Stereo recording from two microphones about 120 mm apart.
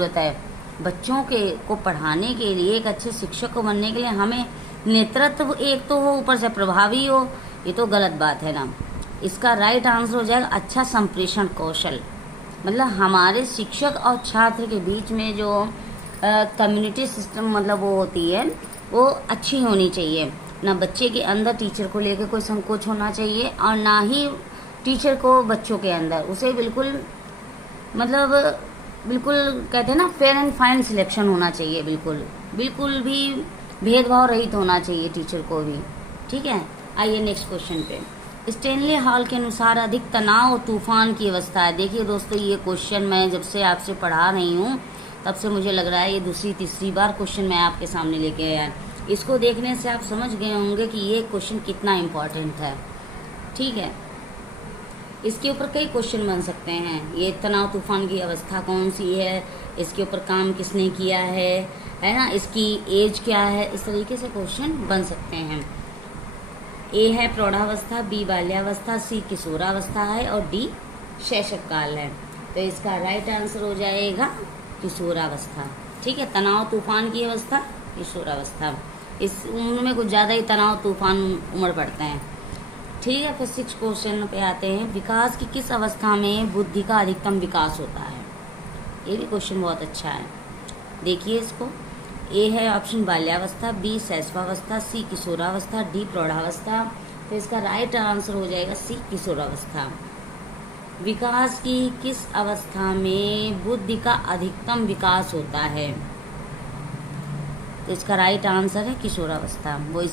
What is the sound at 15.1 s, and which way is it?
Speech, 5° right (ahead or behind).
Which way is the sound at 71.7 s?
40° right (ahead or behind).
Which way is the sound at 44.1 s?
40° right (ahead or behind).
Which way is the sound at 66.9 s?
45° right (ahead or behind).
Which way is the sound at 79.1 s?
50° right (ahead or behind).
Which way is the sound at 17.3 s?
20° right (ahead or behind).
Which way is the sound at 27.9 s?
35° right (ahead or behind).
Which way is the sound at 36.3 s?
40° right (ahead or behind).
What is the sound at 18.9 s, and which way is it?
A woman's voice, 40° right (ahead or behind).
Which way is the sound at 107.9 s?
40° right (ahead or behind).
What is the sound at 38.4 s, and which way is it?
A woman's voice, 40° right (ahead or behind).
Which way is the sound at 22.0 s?
25° right (ahead or behind).